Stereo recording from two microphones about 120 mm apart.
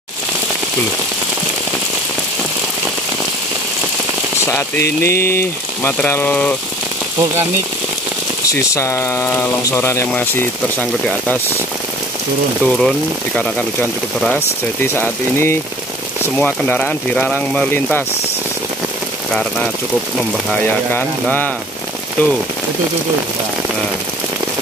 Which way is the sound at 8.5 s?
25° left (ahead or behind).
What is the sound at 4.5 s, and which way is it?
Speech, 15° left (ahead or behind).